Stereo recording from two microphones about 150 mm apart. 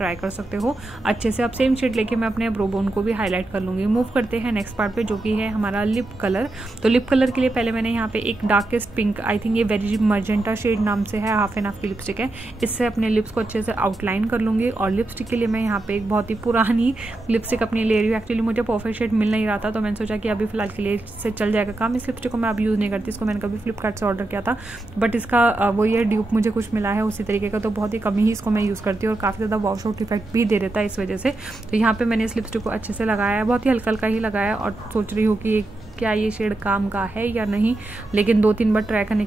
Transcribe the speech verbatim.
Try कर सकते हो अच्छे से। अब सेम शेड लेके मैं अपने ब्रो बोन को भी हाईलाइट कर लूँगी। मूव करते हैं नेक्स्ट पार्ट पे, जो कि है हमारा लिप कलर। तो लिप कलर के लिए पहले मैंने यहाँ पे एक डार्केस्ट पिंक, आई थिंक ये वेरी मजेंटा शेड नाम से है, हाफ एंड हाफ की लिपस्टिक है, इससे अपने लिप्स को अच्छे से आउटलाइन कर लूँगी। और लिपस्टिक के लिए मैं यहाँ पे एक बहुत ही पुरानी लिपस्टिक अपनी ले रही हूँ। एक्चुअली मुझे परफेक्ट शेड मिल नहीं रहा था, तो मैंने सोचा कि अभी फिलहाल के लिए इससे चल जाएगा काम। इस लिपस्टिक को मैं अब यूज़ नहीं करती, इसको मैंने कभी फ्लिपकार्ट से ऑर्डर किया था, बट इसका वो ये ड्यूप मुझे कुछ मिला है उसी तरीके का, तो बहुत ही कम ही इसको मैं यूज़ करती हूँ और काफ़ी ज़्यादा वॉश आउट इफेक्ट भी दे देता है इस वजह से। तो यहाँ पे मैंने इस लिपस्टिक को अच्छे से लगाया है, बहुत ही हल्का हल्का ही लगाया और सोच रही हूँ कि क्या ये शेड काम का है या नहीं, लेकिन दो तीन बार ट्राई करने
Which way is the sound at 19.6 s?
5° right (ahead or behind).